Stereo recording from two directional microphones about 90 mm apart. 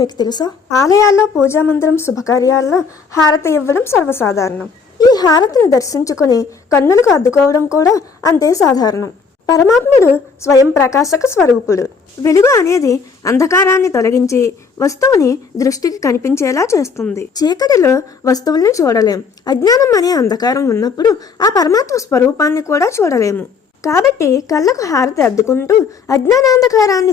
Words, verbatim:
మీకు తెలుసా, ఆలయాల్లో పూజా మందిరం శుభకార్యాల్లో హారతి ఇవ్వడం సర్వసాధారణం. ఈ హారతిని దర్శించుకుని కన్నులకు అద్దుకోవడం కూడా అంతే సాధారణం. పరమాత్ముడు స్వయం ప్రకాశక స్వరూపుడు. వెలుగు అనేది అంధకారాన్ని తొలగించి వస్తువుని దృష్టికి కనిపించేలా చేస్తుంది. చీకటిలో వస్తువుల్ని చూడలేం. అజ్ఞానం అనే అంధకారం ఉన్నప్పుడు ఆ పరమాత్మ స్వరూపాన్ని కూడా చూడలేము. కాబట్టి కళ్ళకు హారతి అద్దుకుంటూ అజ్ఞానాంధకారాన్ని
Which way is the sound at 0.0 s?
50° left (ahead or behind).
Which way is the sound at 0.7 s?
35° left (ahead or behind).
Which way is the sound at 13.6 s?
30° left (ahead or behind).